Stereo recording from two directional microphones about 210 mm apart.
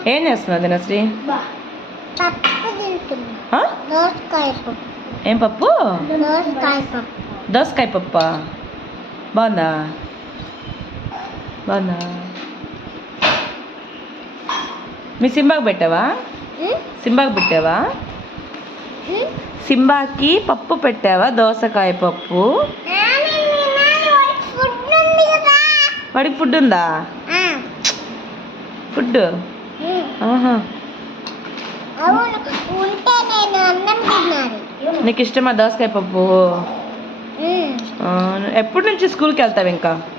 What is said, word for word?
ఏం చేస్తున్నావు దినశ్రీ? ఏం పప్పు? దోసకాయ పప్పు. బాగుందా? బాగుందా? మీ సింబాకి పెట్టావా? సింబాకి పెట్టావా? సింబాకి పప్పు పెట్టావా? దోసకాయ పప్పు. వాడికి ఫుడ్ ఉందా? ఫుడ్ నీకు ఇష్టమా దోసకాయ పప్పు? ఎప్పటి నుంచి స్కూల్కి వెళ్తావు ఇంకా?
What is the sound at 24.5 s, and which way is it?
Child singing, 20° right (ahead or behind).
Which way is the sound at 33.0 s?
25° right (ahead or behind).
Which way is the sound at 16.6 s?
15° right (ahead or behind).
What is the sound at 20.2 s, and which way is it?
Speech, 10° left (ahead or behind).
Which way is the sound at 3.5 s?
5° right (ahead or behind).